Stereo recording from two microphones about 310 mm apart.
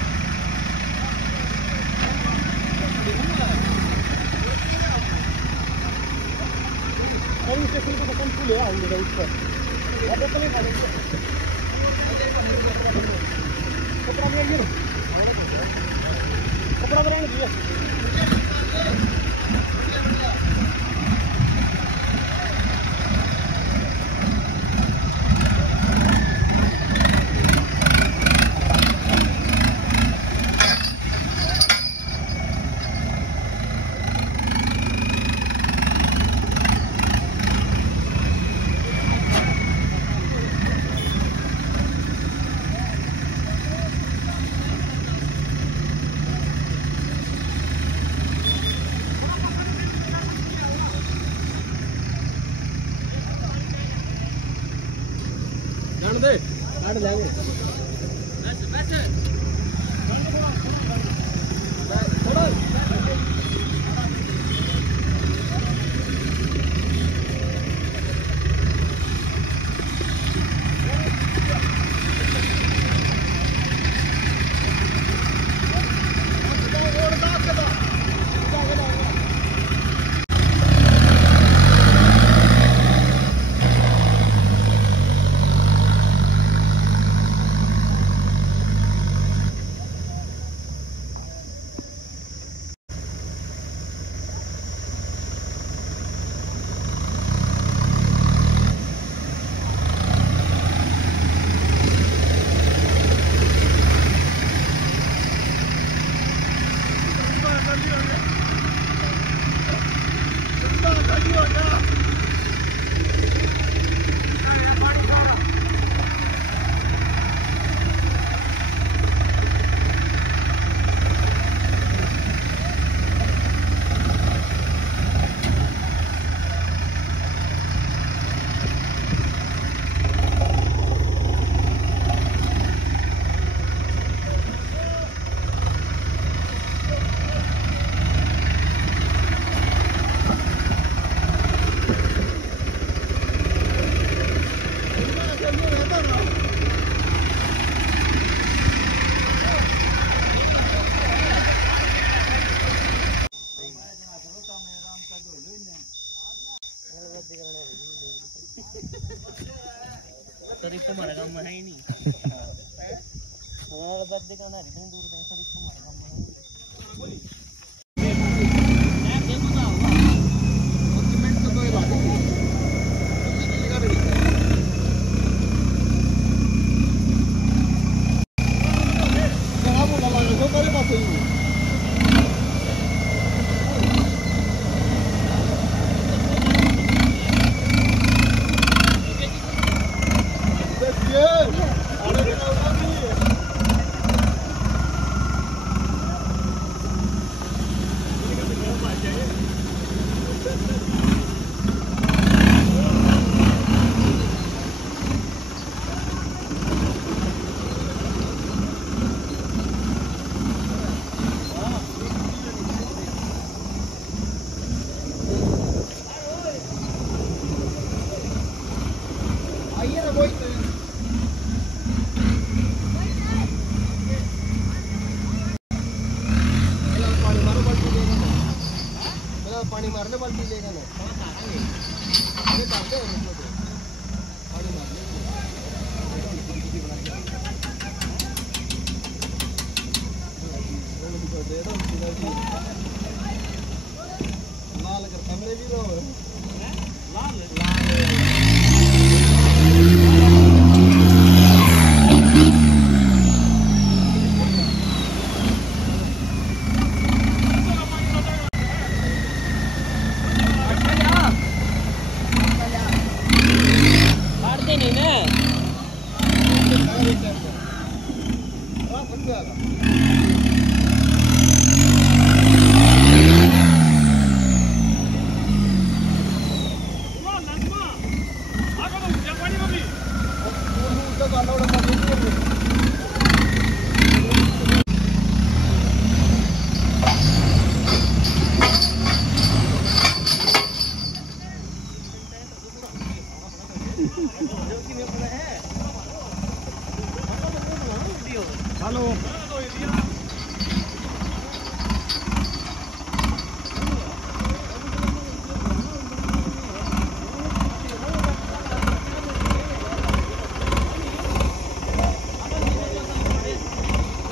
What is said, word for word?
दे काट लेंगे बस बस थोड़ा शरीफ हमारे गाँव में है ही नहीं। पानी मारने बाल्टी लेगा ना अरे डालते हैं उसमें तो पानी मारने लाल कर कमरे भी रहो लाल लाल हेलो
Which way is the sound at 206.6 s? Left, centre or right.
Centre.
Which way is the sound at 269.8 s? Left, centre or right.
Centre.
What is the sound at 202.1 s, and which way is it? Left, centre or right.
Vehicle, centre.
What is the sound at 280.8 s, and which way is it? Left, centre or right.
Vehicle, centre.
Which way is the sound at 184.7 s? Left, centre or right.
Centre.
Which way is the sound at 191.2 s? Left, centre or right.
Centre.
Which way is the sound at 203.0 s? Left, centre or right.
Centre.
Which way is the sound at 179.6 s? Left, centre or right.
Centre.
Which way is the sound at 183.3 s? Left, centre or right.
Centre.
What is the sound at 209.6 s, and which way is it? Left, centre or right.
Vehicle, centre.